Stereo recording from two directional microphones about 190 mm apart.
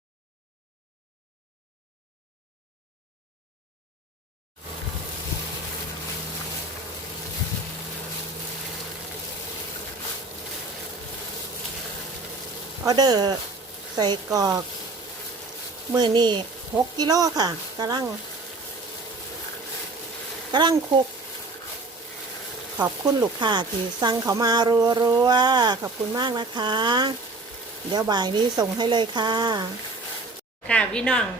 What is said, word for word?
ออเดอร์ใส่กรอกมือนี่หกกิโลค่ะกำลังกำลังคุกขอบคุณลูกค้าที่สั่งเขามารัวๆขอบคุณมากนะคะเดี๋ยวบ่ายนี้ส่งให้เลยค่ะค่ะพี่น้อง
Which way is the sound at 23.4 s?
25° right (ahead or behind).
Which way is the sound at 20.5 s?
25° right (ahead or behind).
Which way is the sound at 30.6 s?
5° left (ahead or behind).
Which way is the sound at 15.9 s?
20° right (ahead or behind).